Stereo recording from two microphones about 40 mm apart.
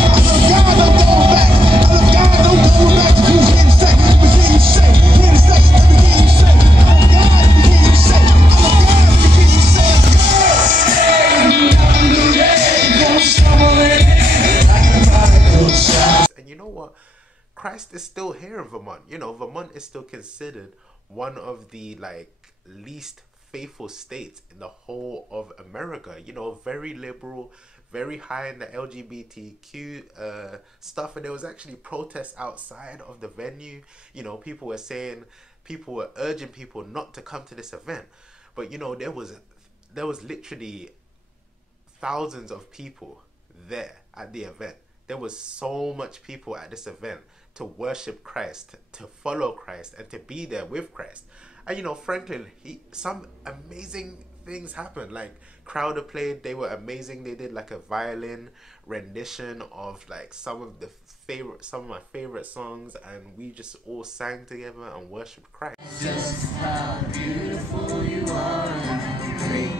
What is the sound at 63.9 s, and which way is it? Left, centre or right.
Speech, centre.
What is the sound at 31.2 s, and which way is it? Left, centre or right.
Speech, right.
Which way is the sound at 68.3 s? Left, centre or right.
Centre.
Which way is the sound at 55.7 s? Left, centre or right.
Centre.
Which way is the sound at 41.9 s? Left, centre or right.
Centre.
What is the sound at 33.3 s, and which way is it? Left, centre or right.
Speech, centre.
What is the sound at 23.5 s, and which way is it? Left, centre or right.
Speech, centre.